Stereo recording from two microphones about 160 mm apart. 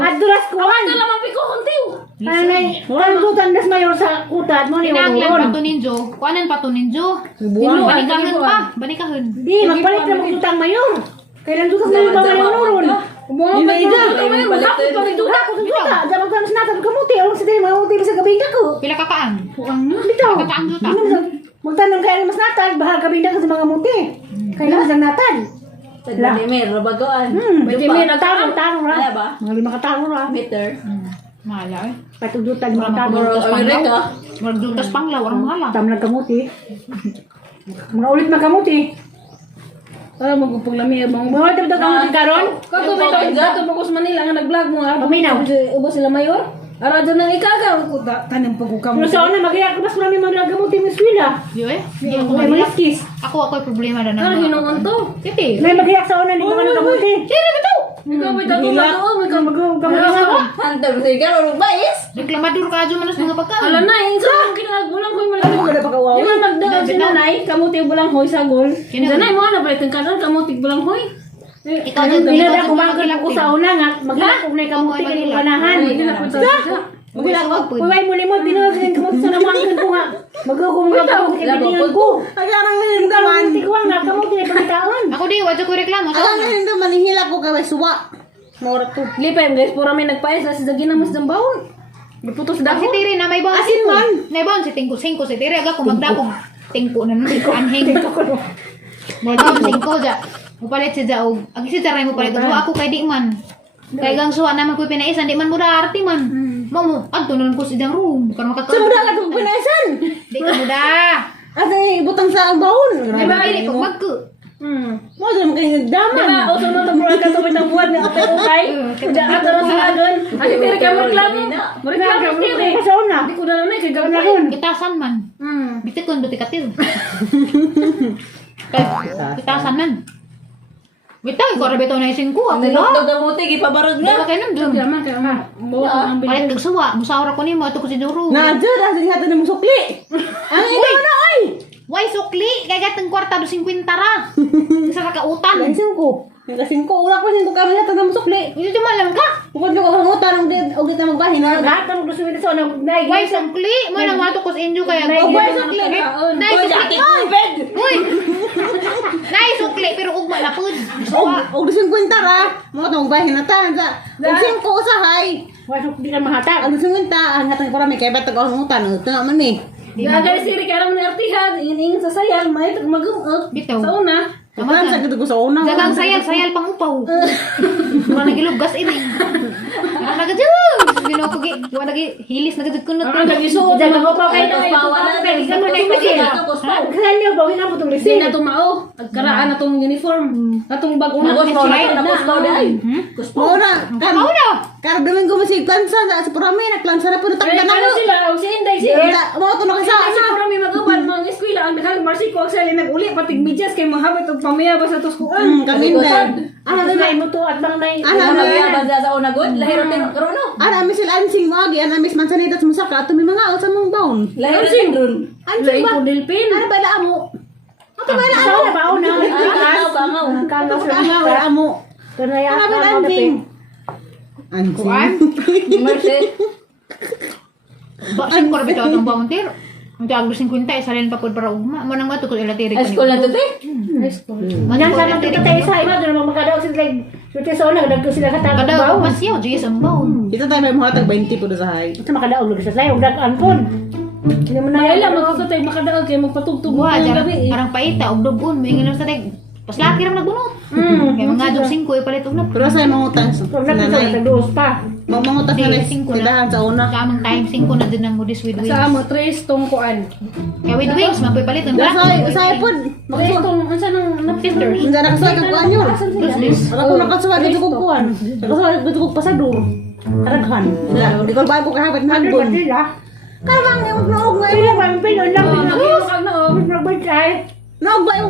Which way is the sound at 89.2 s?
20° left (ahead or behind).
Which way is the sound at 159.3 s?
5° left (ahead or behind).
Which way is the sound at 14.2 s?
25° left (ahead or behind).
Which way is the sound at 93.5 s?
20° right (ahead or behind).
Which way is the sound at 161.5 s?
25° right (ahead or behind).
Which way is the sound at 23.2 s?
15° right (ahead or behind).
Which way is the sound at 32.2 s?
20° right (ahead or behind).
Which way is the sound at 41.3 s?
15° right (ahead or behind).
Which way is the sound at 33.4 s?
30° left (ahead or behind).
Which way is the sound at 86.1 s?
25° right (ahead or behind).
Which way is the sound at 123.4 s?
20° left (ahead or behind).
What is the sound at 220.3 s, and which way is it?
A woman's voice, 20° right (ahead or behind).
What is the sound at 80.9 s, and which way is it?
A woman's voice, 15° left (ahead or behind).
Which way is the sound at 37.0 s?
45° left (ahead or behind).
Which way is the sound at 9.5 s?
15° right (ahead or behind).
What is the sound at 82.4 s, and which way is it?
A woman's voice, 20° right (ahead or behind).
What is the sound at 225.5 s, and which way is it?
A woman's voice, 25° right (ahead or behind).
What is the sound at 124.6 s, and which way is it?
A woman's voice, 5° left (ahead or behind).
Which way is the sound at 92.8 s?
5° left (ahead or behind).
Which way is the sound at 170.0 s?
20° left (ahead or behind).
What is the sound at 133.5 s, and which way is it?
A woman's voice, 35° left (ahead or behind).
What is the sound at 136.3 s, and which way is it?
A woman's voice, 5° left (ahead or behind).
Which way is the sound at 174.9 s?
25° right (ahead or behind).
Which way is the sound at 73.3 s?
15° right (ahead or behind).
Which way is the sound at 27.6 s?
25° left (ahead or behind).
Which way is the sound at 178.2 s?
10° left (ahead or behind).